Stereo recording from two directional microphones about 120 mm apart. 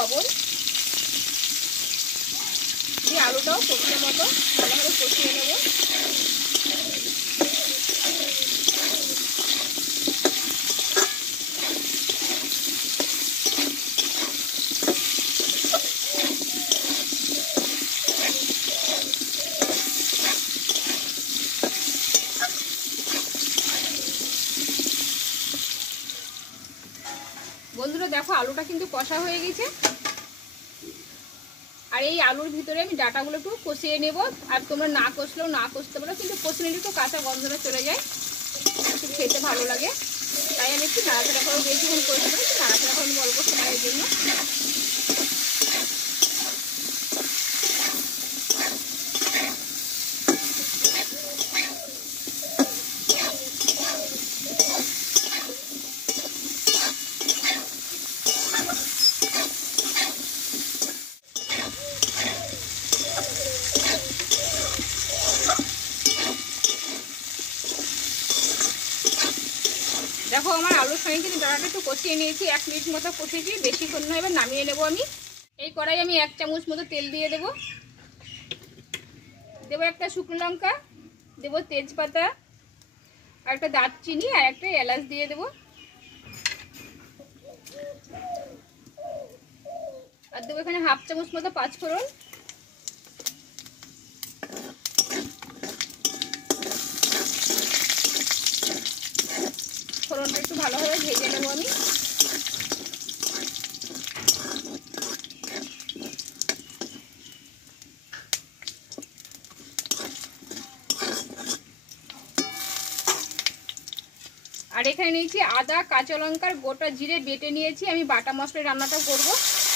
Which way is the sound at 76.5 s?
35° left (ahead or behind).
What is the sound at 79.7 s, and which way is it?
A woman's voice, 25° left (ahead or behind).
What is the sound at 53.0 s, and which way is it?
Stir, 20° right (ahead or behind).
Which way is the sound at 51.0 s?
10° right (ahead or behind).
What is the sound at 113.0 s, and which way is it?
Stir, centre (ahead or behind).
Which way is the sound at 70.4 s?
10° left (ahead or behind).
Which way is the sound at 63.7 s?
10° right (ahead or behind).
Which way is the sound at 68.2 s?
5° right (ahead or behind).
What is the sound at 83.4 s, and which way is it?
A woman's voice, 30° left (ahead or behind).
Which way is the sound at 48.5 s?
25° right (ahead or behind).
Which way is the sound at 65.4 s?
5° right (ahead or behind).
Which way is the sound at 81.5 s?
30° left (ahead or behind).